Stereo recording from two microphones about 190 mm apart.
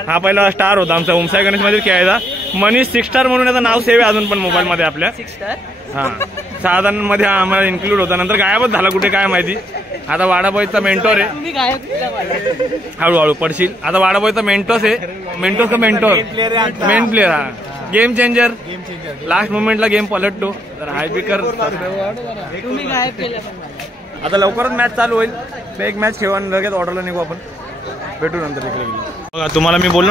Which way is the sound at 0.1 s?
10° right (ahead or behind).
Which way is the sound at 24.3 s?
20° right (ahead or behind).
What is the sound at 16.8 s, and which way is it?
A man's voice, 10° right (ahead or behind).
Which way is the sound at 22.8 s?
15° left (ahead or behind).